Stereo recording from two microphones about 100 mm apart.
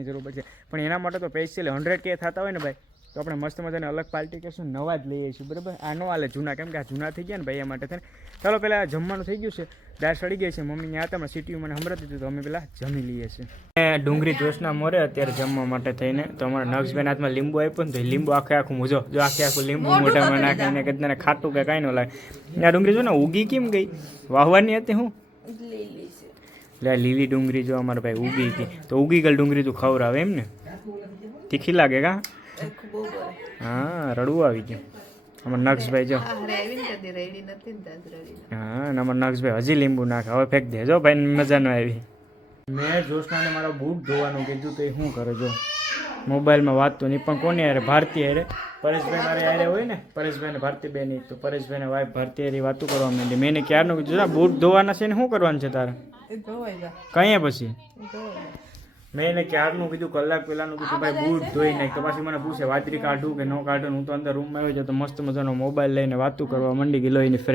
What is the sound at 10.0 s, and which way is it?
Speech, 25° right (ahead or behind).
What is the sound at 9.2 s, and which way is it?
Speech, 40° right (ahead or behind).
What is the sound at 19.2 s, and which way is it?
A man's voice, 15° left (ahead or behind).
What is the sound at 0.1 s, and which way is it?
Speech, 30° right (ahead or behind).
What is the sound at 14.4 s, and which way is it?
Speech, 25° left (ahead or behind).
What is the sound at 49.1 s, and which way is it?
A man's voice, 30° right (ahead or behind).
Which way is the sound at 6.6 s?
15° right (ahead or behind).